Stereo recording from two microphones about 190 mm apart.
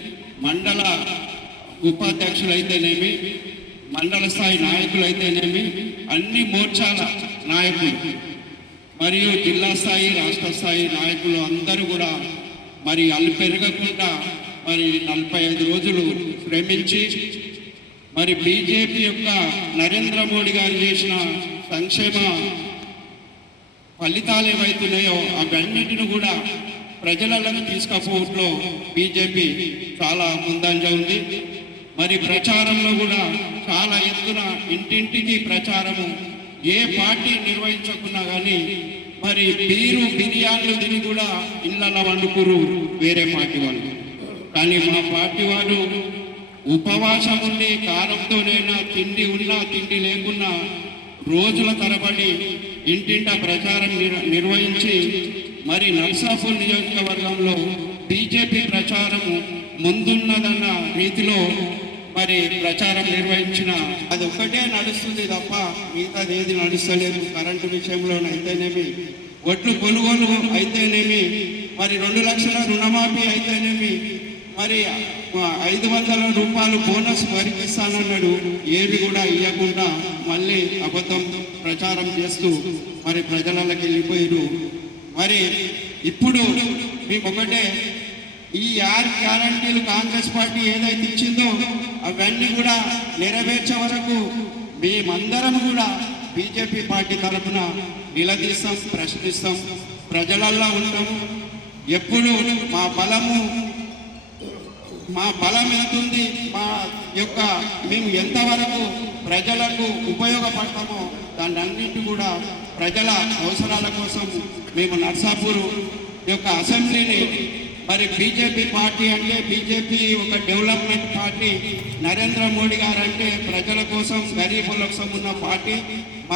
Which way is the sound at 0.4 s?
55° right (ahead or behind).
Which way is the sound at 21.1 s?
55° right (ahead or behind).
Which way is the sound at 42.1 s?
55° right (ahead or behind).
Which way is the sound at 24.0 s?
55° right (ahead or behind).